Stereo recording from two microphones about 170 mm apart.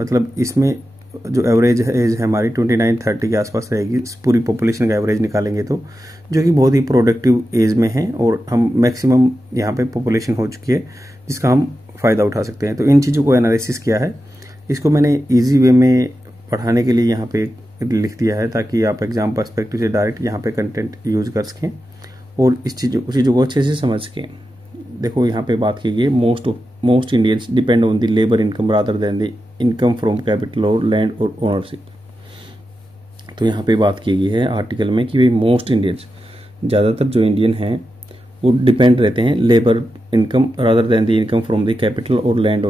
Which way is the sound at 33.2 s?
25° right (ahead or behind).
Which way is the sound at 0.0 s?
20° right (ahead or behind).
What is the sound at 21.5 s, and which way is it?
Speech, 20° right (ahead or behind).